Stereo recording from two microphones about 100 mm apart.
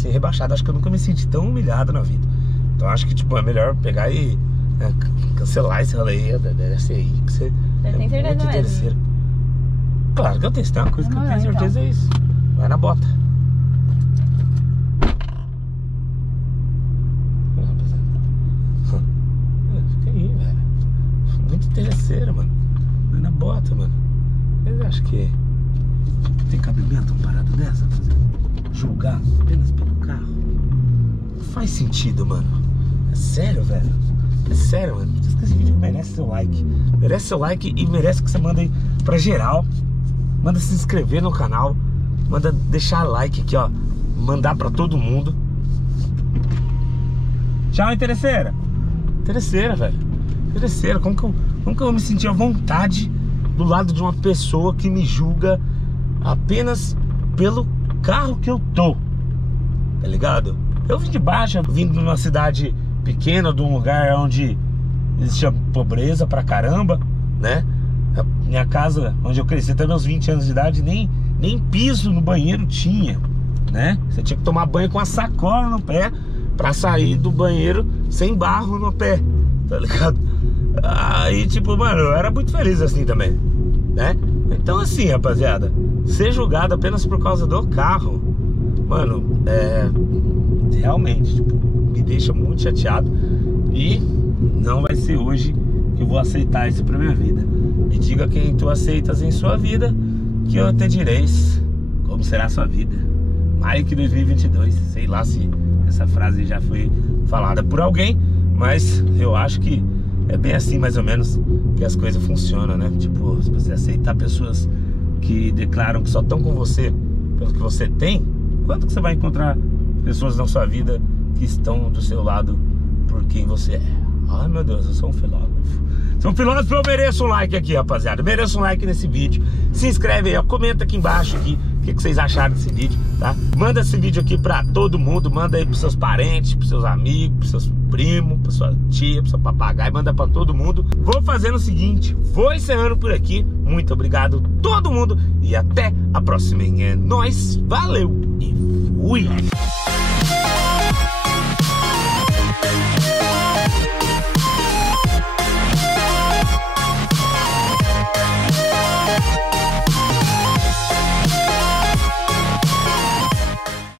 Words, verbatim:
ser rebaixado. Acho que eu nunca me senti tão humilhado na vida. Então acho que, tipo, é melhor pegar e né, cancelar esse rolê aí, desse aí, que você é tem certeza muito interesseiro. Claro que eu tenho, se tem uma coisa que eu tenho certeza então. É isso. Vai na bota. Fica aí, velho. Muito interesseiro, mano. Vai na bota, mano. Eu acho que tem cabimento uma parada dessa? Julgar apenas pelo carro? Não faz sentido, mano. É sério, velho. É sério, mano. Por isso que esse vídeo merece seu like. Merece seu like e merece que você manda aí pra geral. Manda se inscrever no canal. Manda deixar like aqui, ó. Mandar pra todo mundo. Tchau, interesseira. Interesseira, velho. Interesseira. Como que, eu, como que eu me senti à vontade do lado de uma pessoa que me julga apenas pelo carro que eu tô? Tá ligado? Eu vim de baixo, vim de uma cidade pequena, de um lugar onde existia pobreza pra caramba, né? A minha casa, onde eu cresci até meus vinte anos de idade, nem, nem piso no banheiro tinha, né? Você tinha que tomar banho com uma sacola no pé pra sair do banheiro sem barro no pé, tá ligado? Aí, tipo, mano, eu era muito feliz assim também, né? Então assim, rapaziada, ser julgado apenas por causa do carro, mano, é... realmente, tipo, me deixa muito chateado. E não vai ser hoje que eu vou aceitar isso pra minha vida. E diga quem tu aceitas em sua vida, que eu te direis como será a sua vida. Mike dois mil e vinte e dois. Sei lá se essa frase já foi falada por alguém, mas eu acho que é bem assim mais ou menos que as coisas funcionam, né? Tipo, se você aceitar pessoas que declaram que só estão com você pelo que você tem, quando que você vai encontrar pessoas na sua vida que estão do seu lado por quem você é? Ai meu Deus, eu sou um filósofo. Sou um filósofo, eu mereço um like aqui, rapaziada. Mereço um like nesse vídeo. Se inscreve aí, ó, comenta aqui embaixo aqui o que, que vocês acharam desse vídeo, tá? Manda esse vídeo aqui pra todo mundo. Manda aí pros seus parentes, pros seus amigos, pros seus primos, pra sua tia, pro seu papagaio. Manda pra todo mundo. Vou fazendo o seguinte, vou encerrando por aqui. Muito obrigado todo mundo e até a próxima. É nóis, valeu e fui!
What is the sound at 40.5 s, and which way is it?
Speech, centre (ahead or behind).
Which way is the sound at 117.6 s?
Centre (ahead or behind).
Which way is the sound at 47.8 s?
5° right (ahead or behind).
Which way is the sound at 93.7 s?
5° right (ahead or behind).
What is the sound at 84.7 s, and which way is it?
Speech, 5° right (ahead or behind).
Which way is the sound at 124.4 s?
5° right (ahead or behind).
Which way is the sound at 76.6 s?
5° right (ahead or behind).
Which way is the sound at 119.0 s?
15° right (ahead or behind).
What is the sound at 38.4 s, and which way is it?
Speech, 20° right (ahead or behind).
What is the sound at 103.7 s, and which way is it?
Speech, 5° right (ahead or behind).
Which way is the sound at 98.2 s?
5° right (ahead or behind).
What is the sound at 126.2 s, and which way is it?
Speech, centre (ahead or behind).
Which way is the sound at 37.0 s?
5° right (ahead or behind).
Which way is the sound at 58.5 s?
15° right (ahead or behind).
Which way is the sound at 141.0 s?
5° right (ahead or behind).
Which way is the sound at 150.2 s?
Centre (ahead or behind).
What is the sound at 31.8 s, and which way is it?
Speech, centre (ahead or behind).